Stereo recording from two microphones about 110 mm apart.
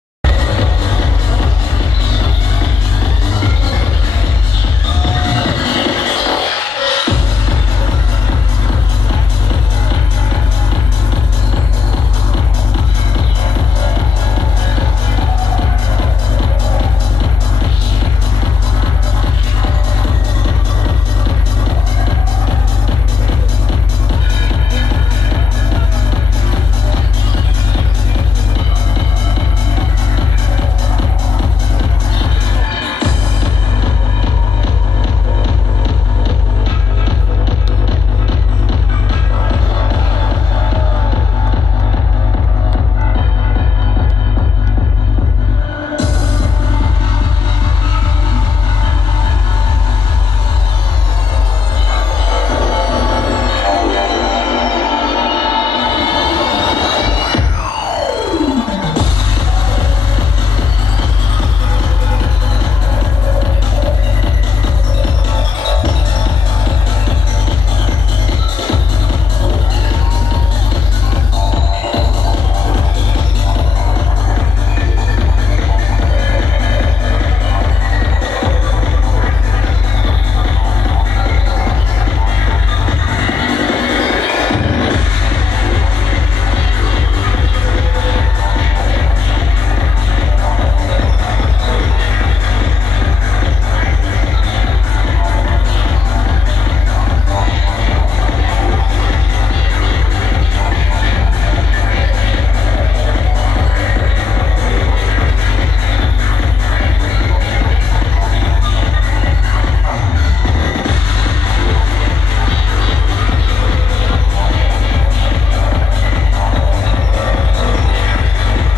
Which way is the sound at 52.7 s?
45° left (ahead or behind).